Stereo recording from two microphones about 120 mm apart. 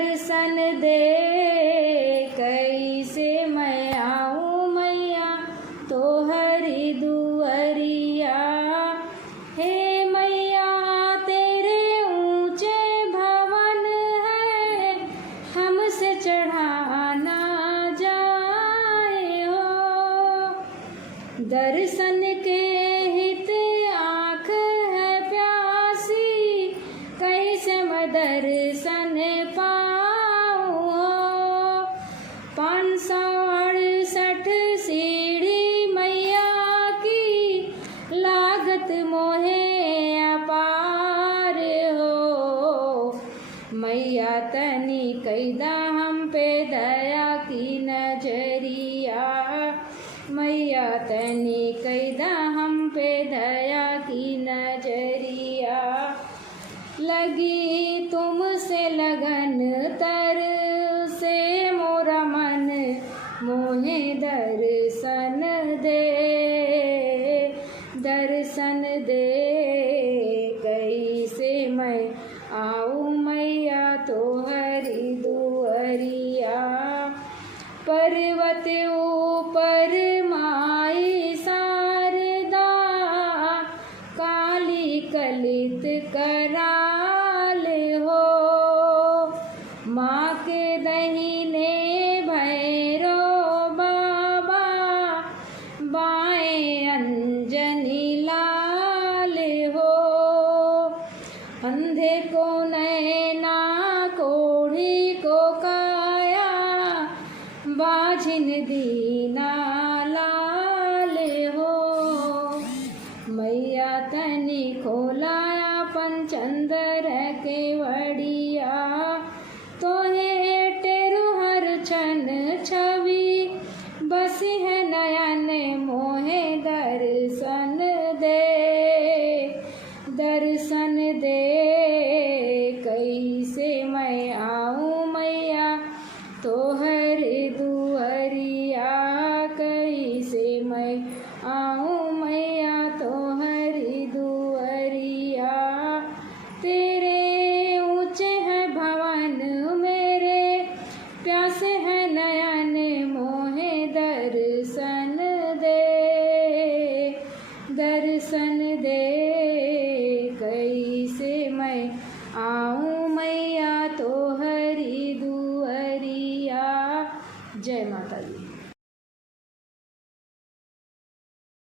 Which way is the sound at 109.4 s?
45° right (ahead or behind).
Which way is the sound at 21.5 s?
55° right (ahead or behind).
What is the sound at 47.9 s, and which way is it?
Music, 40° right (ahead or behind).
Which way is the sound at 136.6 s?
45° right (ahead or behind).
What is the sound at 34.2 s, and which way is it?
Female singing, 50° right (ahead or behind).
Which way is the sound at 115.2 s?
40° right (ahead or behind).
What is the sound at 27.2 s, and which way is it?
Music, 50° right (ahead or behind).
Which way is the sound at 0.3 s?
65° right (ahead or behind).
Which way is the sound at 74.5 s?
55° right (ahead or behind).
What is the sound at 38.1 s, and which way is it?
Female singing, 50° right (ahead or behind).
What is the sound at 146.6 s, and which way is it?
Child singing, 45° right (ahead or behind).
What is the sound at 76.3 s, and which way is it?
Female singing, 45° right (ahead or behind).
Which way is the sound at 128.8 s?
45° right (ahead or behind).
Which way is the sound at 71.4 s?
45° right (ahead or behind).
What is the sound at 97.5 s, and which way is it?
Child singing, 50° right (ahead or behind).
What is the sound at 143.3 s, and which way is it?
Music, 40° right (ahead or behind).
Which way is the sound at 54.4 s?
45° right (ahead or behind).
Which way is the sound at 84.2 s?
45° right (ahead or behind).